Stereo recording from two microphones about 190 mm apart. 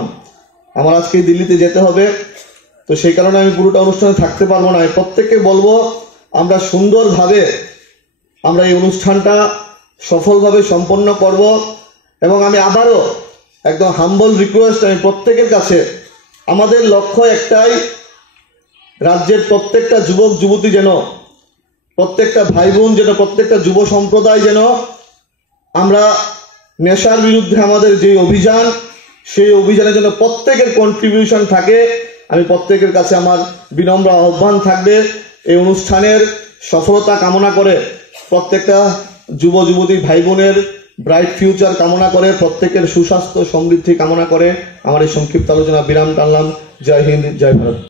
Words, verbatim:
আমার আজকে দিল্লিতে যেতে হবে, তো সেই কারণে আমি পুরোটা অনুষ্ঠানে থাকতে পারবো না। আমি প্রত্যেককে বলবো আমরা সুন্দরভাবে আমরা এই অনুষ্ঠানটা সফলভাবে সম্পন্ন করব। এবং আমি আবারও একদম হাম্বল রিকোয়েস্ট আমি প্রত্যেকের কাছে, আমাদের লক্ষ্য একটাই, রাজ্যের প্রত্যেকটা যুবক যুবতী যেন, প্রত্যেকটা ভাই বোন যেন, প্রত্যেকটা যুব সম্প্রদায় যেন আমরা নেশার বিরুদ্ধে আমাদের যে অভিযান, সেই অভিযানের জন্য প্রত্যেকের কন্ট্রিবিউশন থাকে। আমি প্রত্যেকের কাছে আমার বিনম্র আহ্বান থাকবে, এই অনুষ্ঠানের সফলতা কামনা করে, প্রত্যেকটা যুব যুবতী ভাই বোনের ব্রাইট ফিউচার কামনা করে, প্রত্যেকের সুস্বাস্থ্য সমৃদ্ধি কামনা করে আমার এই সংক্ষিপ্ত আলোচনা বিরাম টানলাম। জয় হিন্দ, জয় ভারত।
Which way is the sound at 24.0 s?
50° left (ahead or behind).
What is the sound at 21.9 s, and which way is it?
Speech, 55° left (ahead or behind).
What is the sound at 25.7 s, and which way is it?
A man's voice, 55° left (ahead or behind).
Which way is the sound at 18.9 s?
55° left (ahead or behind).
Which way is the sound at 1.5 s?
55° left (ahead or behind).